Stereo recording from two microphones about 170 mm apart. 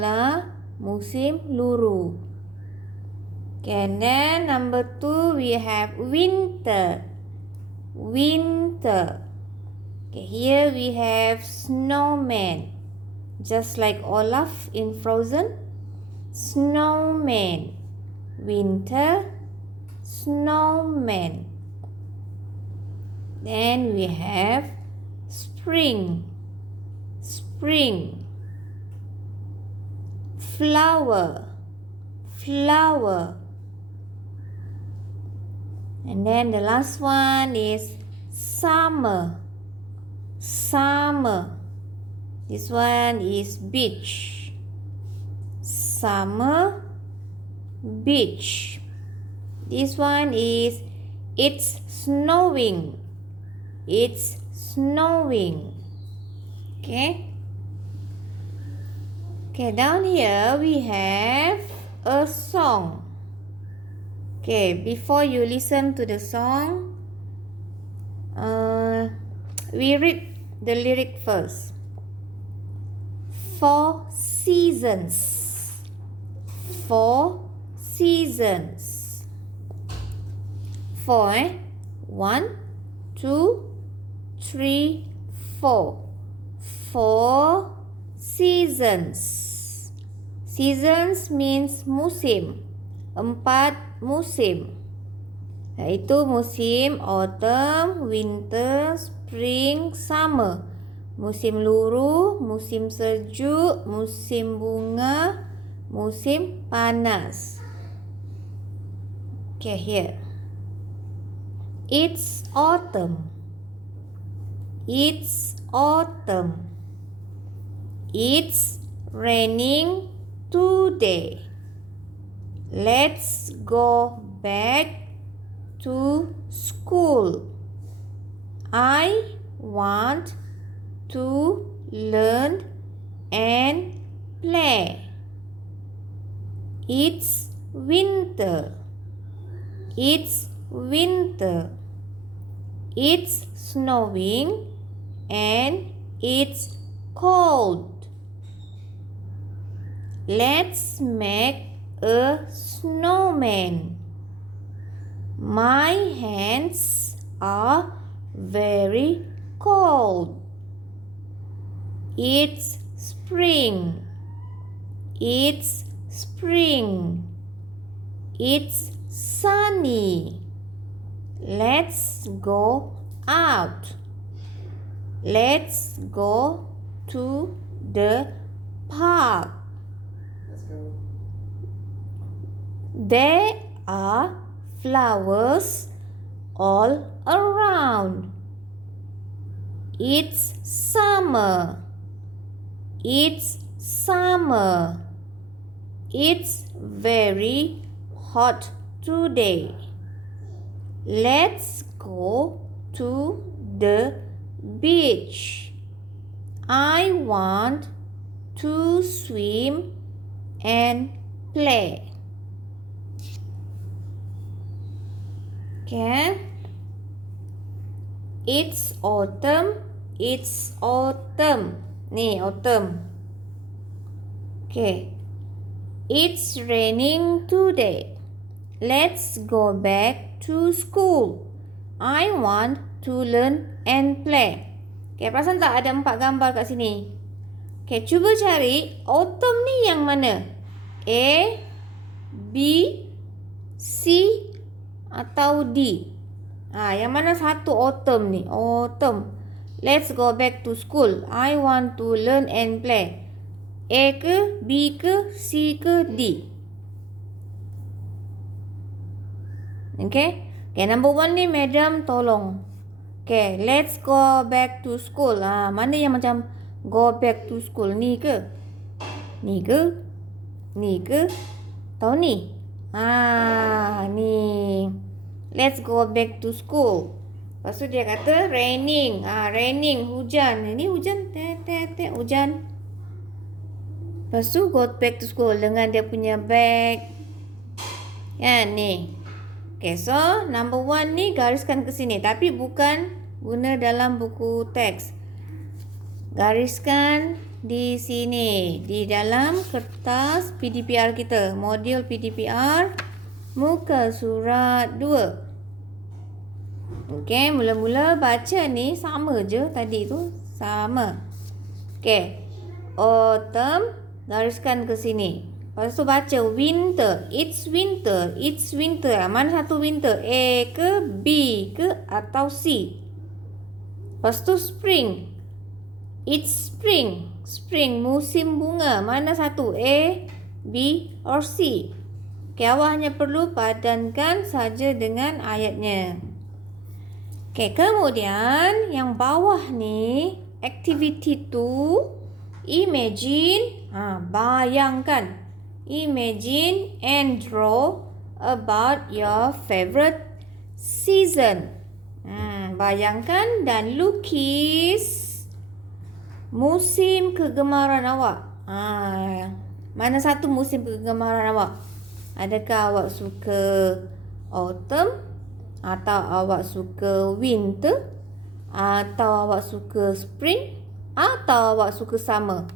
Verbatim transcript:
adalah musim luru. Okay, and then number two we have winter. Winter. Okay, here we have snowman. Just like Olaf in Frozen. Snowman. Winter. Snowman. Then we have spring. Spring. Flower. Flower. And then the last one is summer. Summer. This one is beach. Summer, beach. This one is it's snowing. It's snowing. Okay. Okay, down here we have a song. Okay, before you listen to the song, uh, we read the lyric first. Four seasons. Four seasons. Four, eh? One, two, three, four. Four seasons. Seasons means musim. Empat musim. Iaitu musim autumn, winter, spring, summer. Musim luru, musim sejuk, musim bunga, musim panas. Okay, here. It's autumn. It's autumn. It's raining today. Let's go back to school. I want to learn and play. It's winter. It's winter. It's snowing and it's cold. Let's make a snowman. My hands are very cold. It's spring. It's spring. It's sunny. Let's go out. Let's go to the park. Let's go. There are flowers all around. It's summer. It's summer. It's very hot today. Let's go to the beach. I want to swim and play. Okay. It's autumn. It's autumn. Ni autumn. Okay. It's raining today. Let's go back to school. I want to learn and play. Okay, perasan tak ada empat gambar kat sini? Okay, cuba cari autumn ni yang mana? A, B, C atau D? Ha, yang mana satu autumn ni? Autumn. Let's go back to school. I want to learn and play. A ke, B ke, C ke, D? Okay. Okay, number one ni madam tolong. Okay, let's go back to school. Ha, mana yang macam go back to school? Ni ke? Ni ke? Ni ke? Atau ni? Ha, ni. Let's go back to school. Lepas tu dia kata raining. Ha, raining, hujan. Ini hujan. Tek, tek, tek, hujan. Lepas tu go back to school dengan dia punya bag. Ya, ni. Okay, so number one ni gariskan ke sini. Tapi bukan guna dalam buku teks. Gariskan di sini. Di dalam kertas P D P R kita. Modul P D P R. Muka surat dua. Okay, mula-mula baca ni sama je tadi tu. Sama. Okay. Autumn. Gariskan ke sini. Lepas tu baca winter. It's winter. It's winter. Mana satu winter? A ke, B ke atau C? Lepas tu spring. It's spring. Spring. Musim bunga. Mana satu? A, B or C? Okay, awak hanya perlu padankan saja dengan ayatnya. Okay, kemudian yang bawah ni activity two. Imagine, ha, bayangkan. Imagine and draw about your favorite season. Hmm, bayangkan dan lukis musim kegemaran awak. Ha, mana satu musim kegemaran awak? Adakah awak suka autumn? Atau awak suka winter? Atau awak suka spring? Atau awak suka summer?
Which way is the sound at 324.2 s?
30° right (ahead or behind).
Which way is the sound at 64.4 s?
35° right (ahead or behind).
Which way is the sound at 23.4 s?
30° right (ahead or behind).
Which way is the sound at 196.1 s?
30° right (ahead or behind).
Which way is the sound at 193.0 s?
35° right (ahead or behind).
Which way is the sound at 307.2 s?
30° right (ahead or behind).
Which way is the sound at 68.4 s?
30° right (ahead or behind).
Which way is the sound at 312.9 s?
30° right (ahead or behind).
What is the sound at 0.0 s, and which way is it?
A woman's voice, 30° right (ahead or behind).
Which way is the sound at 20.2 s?
25° right (ahead or behind).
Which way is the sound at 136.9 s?
35° right (ahead or behind).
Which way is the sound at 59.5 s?
35° right (ahead or behind).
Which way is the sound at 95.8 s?
35° right (ahead or behind).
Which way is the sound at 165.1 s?
35° right (ahead or behind).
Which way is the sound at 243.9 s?
35° right (ahead or behind).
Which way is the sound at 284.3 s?
60° right (ahead or behind).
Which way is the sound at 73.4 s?
30° right (ahead or behind).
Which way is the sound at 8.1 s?
35° right (ahead or behind).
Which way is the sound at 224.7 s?
30° right (ahead or behind).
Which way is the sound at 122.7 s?
30° right (ahead or behind).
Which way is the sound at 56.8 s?
45° right (ahead or behind).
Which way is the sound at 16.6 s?
25° right (ahead or behind).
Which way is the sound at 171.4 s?
35° right (ahead or behind).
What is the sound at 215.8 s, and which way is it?
A woman's voice, 35° right (ahead or behind).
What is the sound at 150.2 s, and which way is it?
Speech, 35° right (ahead or behind).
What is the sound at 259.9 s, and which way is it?
A woman's voice, 30° right (ahead or behind).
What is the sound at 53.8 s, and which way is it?
A woman's voice, 35° right (ahead or behind).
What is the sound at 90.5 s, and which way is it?
A woman's voice, 35° right (ahead or behind).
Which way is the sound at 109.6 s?
35° right (ahead or behind).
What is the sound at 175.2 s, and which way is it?
Speech, 30° right (ahead or behind).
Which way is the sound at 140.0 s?
30° right (ahead or behind).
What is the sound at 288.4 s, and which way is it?
A woman's voice, 40° right (ahead or behind).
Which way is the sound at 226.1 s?
25° right (ahead or behind).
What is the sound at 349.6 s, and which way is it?
A woman's voice, 35° right (ahead or behind).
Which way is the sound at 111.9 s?
30° right (ahead or behind).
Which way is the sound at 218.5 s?
30° right (ahead or behind).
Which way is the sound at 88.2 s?
35° right (ahead or behind).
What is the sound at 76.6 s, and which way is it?
A woman's voice, 30° right (ahead or behind).